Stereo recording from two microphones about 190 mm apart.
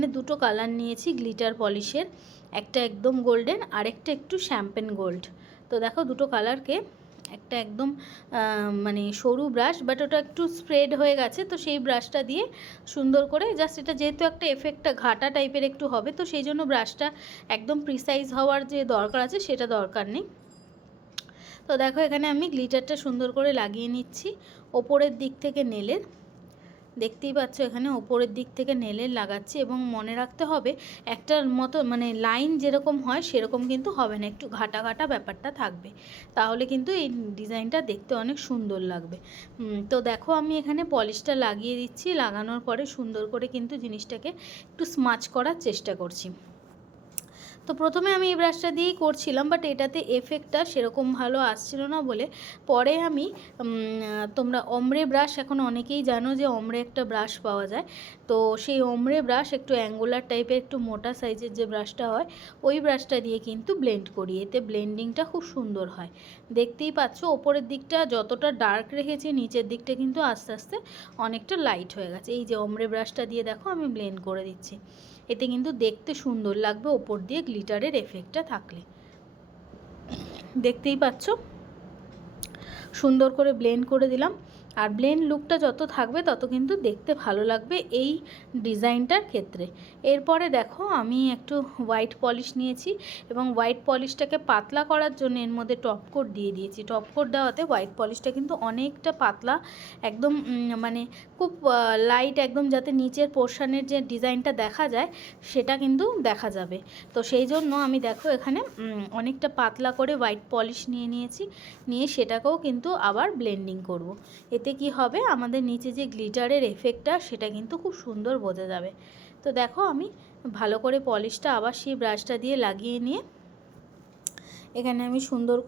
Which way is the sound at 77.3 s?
5° right (ahead or behind).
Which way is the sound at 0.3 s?
10° right (ahead or behind).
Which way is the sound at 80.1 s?
Centre (ahead or behind).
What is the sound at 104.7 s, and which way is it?
A woman's voice, 5° right (ahead or behind).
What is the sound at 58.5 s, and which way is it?
A woman's voice, 5° right (ahead or behind).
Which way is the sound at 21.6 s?
5° right (ahead or behind).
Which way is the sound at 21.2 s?
Centre (ahead or behind).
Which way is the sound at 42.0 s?
5° right (ahead or behind).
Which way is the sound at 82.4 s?
5° right (ahead or behind).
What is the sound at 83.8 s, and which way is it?
A woman's voice, 5° right (ahead or behind).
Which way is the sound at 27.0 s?
10° right (ahead or behind).